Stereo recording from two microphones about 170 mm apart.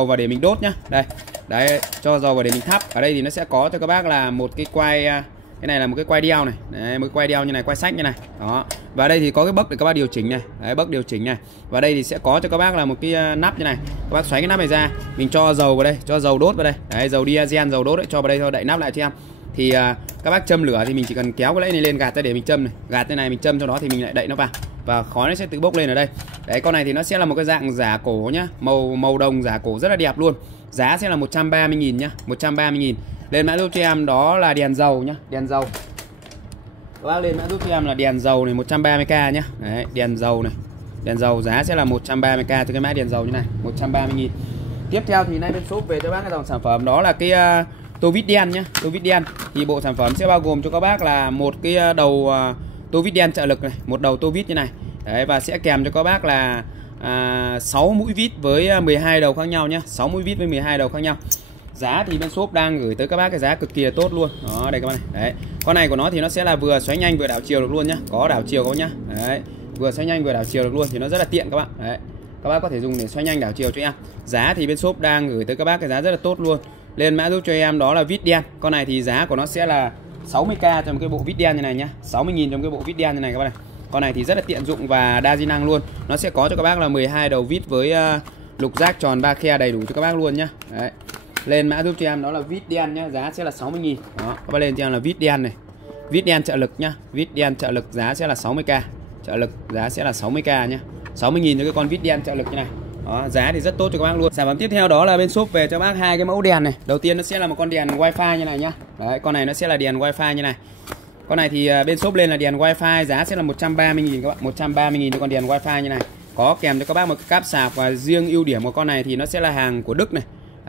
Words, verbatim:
vào để mình đốt nhá. Đây. Đấy, cho dầu vào để mình thắp. Ở đây thì nó sẽ có cho các bác là một cái quay, cái này là một cái quay đeo này. Đấy, một cái quay đeo như này, quay sách như này. Đó. Và đây thì có cái bấc để các bác điều chỉnh này. Đấy, bấc điều chỉnh này. Và đây thì sẽ có cho các bác là một cái nắp như này. Các bác xoáy cái nắp này ra, mình cho dầu vào đây, cho dầu đốt vào đây. Đấy, dầu diesel, dầu đốt đấy, cho vào đây thôi, đậy nắp lại cho em. Thì uh, các bác châm lửa thì mình chỉ cần kéo cái lẫy này lên, gạt ra để mình châm này, gạt thế này mình châm, cho đó thì mình lại đậy nó vào và khói nó sẽ tự bốc lên ở đây. Đấy, con này thì nó sẽ là một cái dạng giả cổ nhá, màu màu đồng giả cổ rất là đẹp luôn. Giá sẽ là một trăm ba mươi nghìn nhá, một trăm ba mươi nghìn. Lên mã giúp cho em đó là đèn dầu nhá, đèn dầu. Các bác lên mã giúp cho em là đèn dầu này một trăm ba mươi k nhá. Đấy, đèn dầu này. Đèn dầu giá sẽ là một trăm ba mươi k cho cái mã đèn dầu như này, một trăm ba mươi nghìn. Tiếp theo thì nay bên shop về cho bác cái dòng sản phẩm đó là cái uh, tô vít đen nhá, tô vít đen. Thì bộ sản phẩm sẽ bao gồm cho các bác là một cái đầu uh, tô vít đen trợ lực này, một đầu tô vít như này. Đấy, và sẽ kèm cho các bác là à, sáu mũi vít với mười hai đầu khác nhau nhá, sáu mũi vít với mười hai đầu khác nhau. Giá thì bên shop đang gửi tới các bác cái giá cực kỳ là tốt luôn. Đó, đây các bác này. Đấy. Con này của nó thì nó sẽ là vừa xoáy nhanh vừa đảo chiều được luôn nhá, có đảo chiều các bác nhá. Đấy, vừa xoáy nhanh vừa đảo chiều được luôn thì nó rất là tiện các bạn. Đấy. Các bác có thể dùng để xoáy nhanh đảo chiều cho em. Giá thì bên shop đang gửi tới các bác cái giá rất là tốt luôn. Lên mã giúp cho em đó là vít đen. Con này thì giá của nó sẽ là sáu mươi k cho một cái bộ vít đen như này nhá, sáu mươi nghìn trong cái bộ vít đen như này các bác này. Con này thì rất là tiện dụng và đa di năng luôn. Nó sẽ có cho các bác là mười hai đầu vít với uh, lục giác tròn ba khe đầy đủ cho các bác luôn nhá. Đấy. Lên mã giúp cho em đó là vít đen nhá, giá sẽ là sáu mươi nghìn. Đó, các bác lên cho em là vít đen này. Vít đen trợ lực nhá, vít đen trợ lực giá sẽ là sáu mươi k. Trợ lực giá sẽ là sáu mươi k nhá. sáu mươi nghìn cho cái con vít đen trợ lực như này. Đó, giá thì rất tốt cho các bác luôn. Sản phẩm tiếp theo đó là bên shop về cho bác hai cái mẫu đèn này. Đầu tiên nó sẽ là một con đèn wifi như này nhá. Đấy, con này nó sẽ là đèn wifi như này. Con này thì bên shop lên là đèn wifi, giá sẽ là một trăm ba mươi nghìn các bạn, một trăm ba mươi nghìn cho con đèn wifi như này. Có kèm cho các bác một cái cáp sạc, và riêng ưu điểm của con này thì nó sẽ là hàng của Đức này.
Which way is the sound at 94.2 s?
45° right (ahead or behind).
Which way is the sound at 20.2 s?
50° right (ahead or behind).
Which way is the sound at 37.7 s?
40° right (ahead or behind).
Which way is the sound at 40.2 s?
45° right (ahead or behind).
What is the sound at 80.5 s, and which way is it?
Speech, 35° right (ahead or behind).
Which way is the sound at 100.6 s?
45° right (ahead or behind).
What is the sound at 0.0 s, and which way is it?
Speech, 45° right (ahead or behind).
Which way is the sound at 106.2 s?
20° right (ahead or behind).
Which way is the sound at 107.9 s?
40° right (ahead or behind).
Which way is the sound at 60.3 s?
50° right (ahead or behind).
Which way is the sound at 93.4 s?
35° right (ahead or behind).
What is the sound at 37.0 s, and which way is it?
Speech, 30° right (ahead or behind).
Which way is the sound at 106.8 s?
40° right (ahead or behind).